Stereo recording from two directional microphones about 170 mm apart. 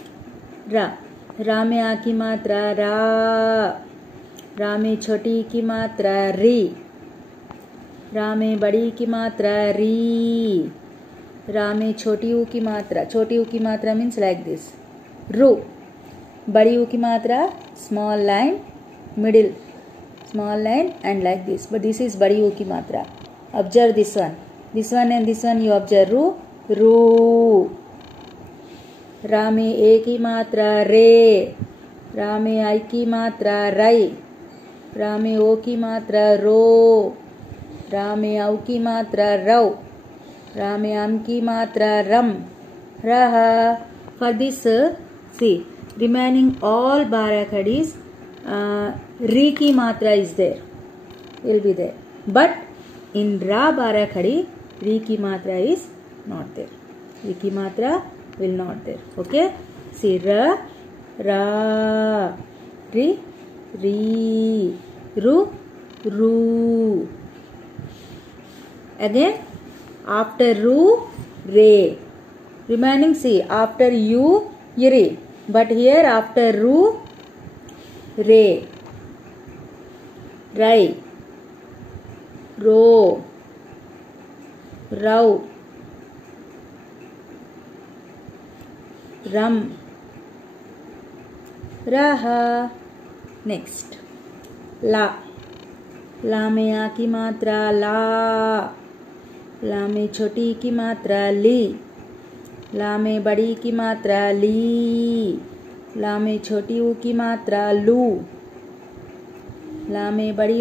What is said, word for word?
रा, रा में आ की मात्रा रा, रा में छोटी की मात्रा री, रा में बड़ी की मात्रा री, रा में छोटी ऊ की मात्रा, छोटी ऊ की मात्रा मीन्स लाइक दिस रू, बड़ी ऊ की मात्रा small line middle, small line and like this, but this is badi u ki matra. Observe this one, this one and this one you observe ru, ru. Ra में a की मात्रा रे, रा में I की मात्रा राई, रा में o की मात्रा रो, रा में औ की मात्रा रौ, रा में अम की मात्रा रम, रहा. For this, see, remaining all barakadis, uh, ri ki matra is there, will be there, but in ra barakhadi ri ki matra is not there, ri ki matra will not there. Okay, see ra, ra, ri, ri, ru, ru. Again after ru, re, remaining see after u, yri, but here after ru, re, rai, ro, rau, ram, raha. Next ला, ला में आ की मात्रा ला, ला में छोटी की मात्रा ली, ला में बड़ी की मात्रा ली, ला में छोटी ऊ की मात्रा लू, ला में बड़ी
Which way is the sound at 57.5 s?
10° left (ahead or behind).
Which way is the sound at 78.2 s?
10° left (ahead or behind).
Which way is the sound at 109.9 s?
10° left (ahead or behind).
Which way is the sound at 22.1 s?
10° left (ahead or behind).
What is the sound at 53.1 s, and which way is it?
Speech, 10° left (ahead or behind).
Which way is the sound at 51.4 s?
25° left (ahead or behind).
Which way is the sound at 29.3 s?
10° left (ahead or behind).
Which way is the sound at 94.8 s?
10° left (ahead or behind).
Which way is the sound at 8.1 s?
5° left (ahead or behind).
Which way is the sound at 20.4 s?
10° left (ahead or behind).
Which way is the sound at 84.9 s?
10° left (ahead or behind).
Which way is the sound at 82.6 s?
10° left (ahead or behind).